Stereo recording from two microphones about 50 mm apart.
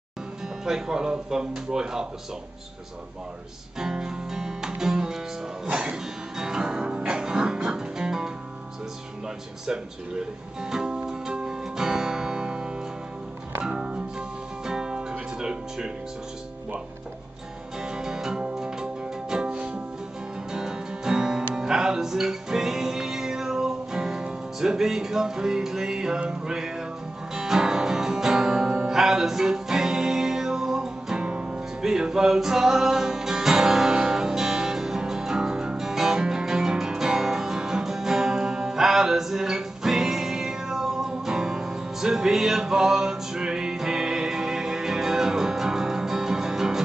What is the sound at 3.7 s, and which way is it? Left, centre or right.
Music, centre.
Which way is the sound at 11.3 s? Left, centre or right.
Centre.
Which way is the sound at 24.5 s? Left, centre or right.
Centre.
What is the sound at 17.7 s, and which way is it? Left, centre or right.
Music, centre.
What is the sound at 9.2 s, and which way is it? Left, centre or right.
Speech, centre.